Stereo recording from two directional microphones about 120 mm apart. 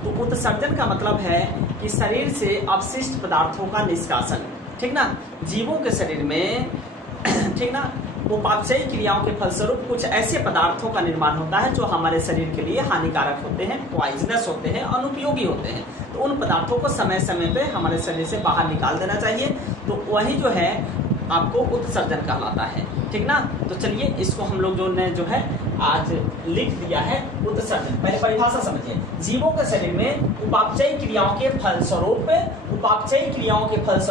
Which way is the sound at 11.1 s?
20° right (ahead or behind).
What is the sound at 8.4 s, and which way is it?
Speech, 20° right (ahead or behind).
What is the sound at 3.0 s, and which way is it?
Speech, 25° right (ahead or behind).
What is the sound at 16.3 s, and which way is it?
Speech, 20° right (ahead or behind).